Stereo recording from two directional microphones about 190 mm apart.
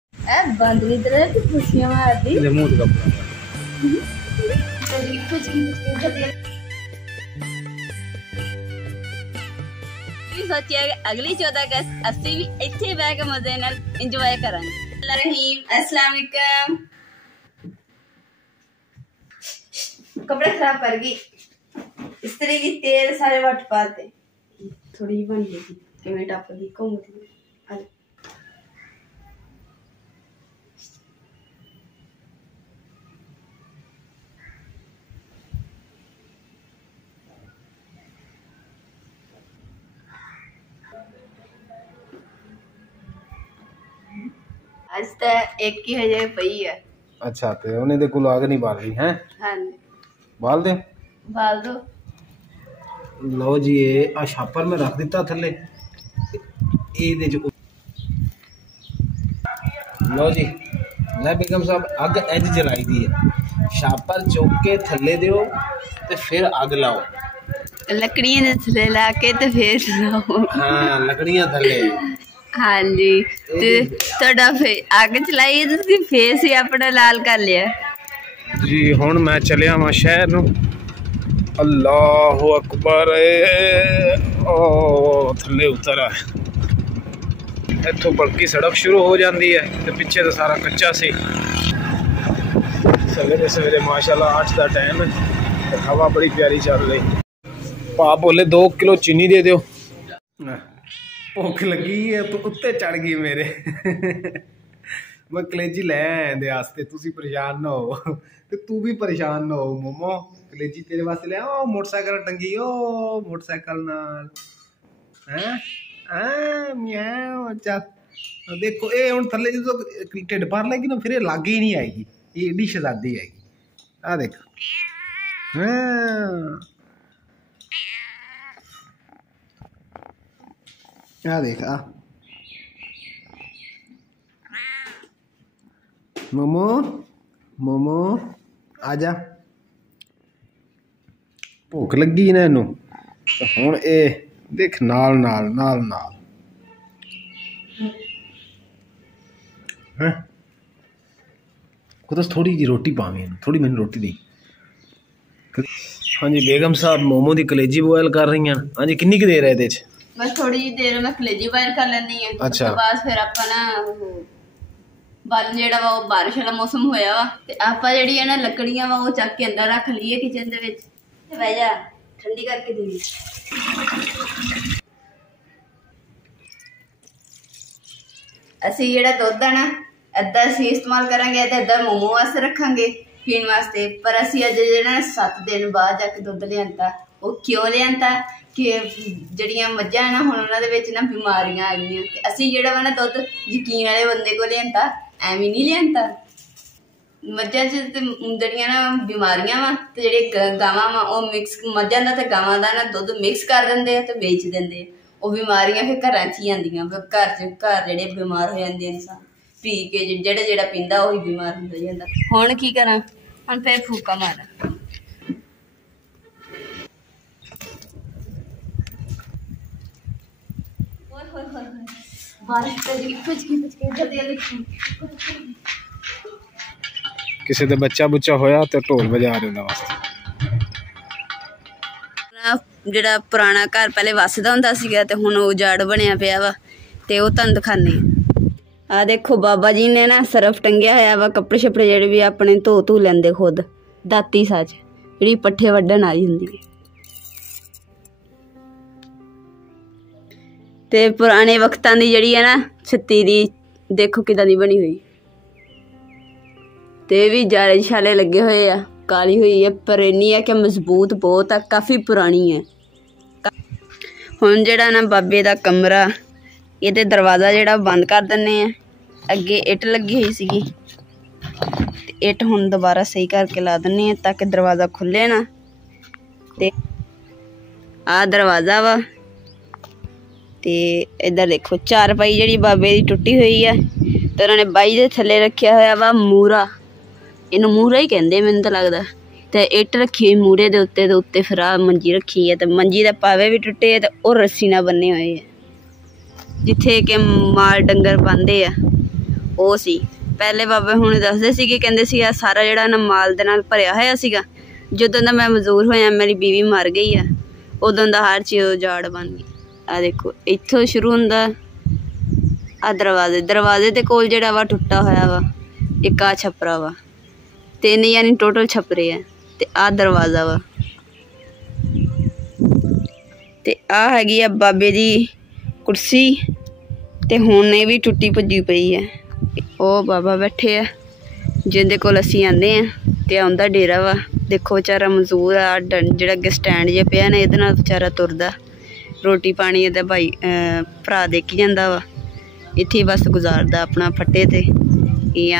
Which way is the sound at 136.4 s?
20° left (ahead or behind).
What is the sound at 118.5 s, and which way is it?
A man's voice, centre (ahead or behind).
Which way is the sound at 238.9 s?
35° right (ahead or behind).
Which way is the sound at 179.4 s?
40° right (ahead or behind).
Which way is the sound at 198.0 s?
30° right (ahead or behind).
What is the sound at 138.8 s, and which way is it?
A man's voice, 20° left (ahead or behind).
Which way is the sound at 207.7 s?
30° right (ahead or behind).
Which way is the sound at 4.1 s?
Centre (ahead or behind).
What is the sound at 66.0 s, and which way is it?
Speech, centre (ahead or behind).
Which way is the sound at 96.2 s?
20° left (ahead or behind).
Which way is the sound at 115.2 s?
15° right (ahead or behind).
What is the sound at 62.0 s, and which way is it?
Speech, 25° left (ahead or behind).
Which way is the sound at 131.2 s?
20° left (ahead or behind).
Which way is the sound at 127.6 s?
5° right (ahead or behind).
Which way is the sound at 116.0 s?
10° right (ahead or behind).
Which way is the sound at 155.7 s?
Centre (ahead or behind).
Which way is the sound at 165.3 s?
5° right (ahead or behind).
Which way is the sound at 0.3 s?
40° left (ahead or behind).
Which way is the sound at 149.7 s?
20° right (ahead or behind).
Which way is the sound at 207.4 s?
10° right (ahead or behind).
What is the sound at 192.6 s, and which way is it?
A woman's voice, 10° right (ahead or behind).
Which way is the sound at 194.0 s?
10° right (ahead or behind).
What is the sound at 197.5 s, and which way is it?
A woman's voice, 5° right (ahead or behind).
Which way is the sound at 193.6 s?
30° right (ahead or behind).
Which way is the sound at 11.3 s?
Centre (ahead or behind).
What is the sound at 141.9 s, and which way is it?
Speech, 15° right (ahead or behind).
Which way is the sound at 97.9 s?
10° right (ahead or behind).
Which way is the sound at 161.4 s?
Centre (ahead or behind).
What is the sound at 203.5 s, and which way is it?
A woman's voice, 5° right (ahead or behind).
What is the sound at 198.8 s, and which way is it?
A woman's voice, 5° right (ahead or behind).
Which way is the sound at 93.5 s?
20° left (ahead or behind).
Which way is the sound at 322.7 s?
Centre (ahead or behind).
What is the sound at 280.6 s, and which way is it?
Speech, centre (ahead or behind).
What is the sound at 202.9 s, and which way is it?
A man's voice, 30° right (ahead or behind).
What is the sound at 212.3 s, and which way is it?
Speech, 45° right (ahead or behind).